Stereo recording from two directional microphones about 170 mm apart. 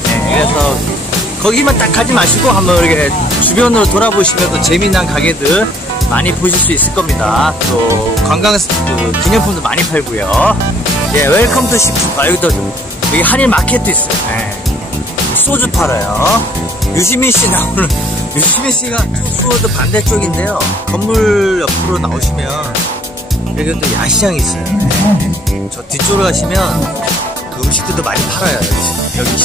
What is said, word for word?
그래서 거기만 딱 가지 마시고 한번 이렇게 주변으로 돌아보시면 또 재미난 가게들 많이 보실 수 있을 겁니다. 또 관광 그 기념품도 많이 팔고요. 예, 웰컴 투 십주가. 여기도 여기 한일 마켓도 있어요. 예. 소주 팔아요. 유시민 씨 나오는, 유시민 씨가 투수워드 반대쪽인데요. 건물 옆으로 나오시면 여기 또 야시장이 있어요. 예. 저 뒤쪽으로 가시면 그 음식들도 많이 팔아요. 여기.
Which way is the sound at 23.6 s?
5° right (ahead or behind).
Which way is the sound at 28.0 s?
Centre (ahead or behind).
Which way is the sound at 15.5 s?
15° left (ahead or behind).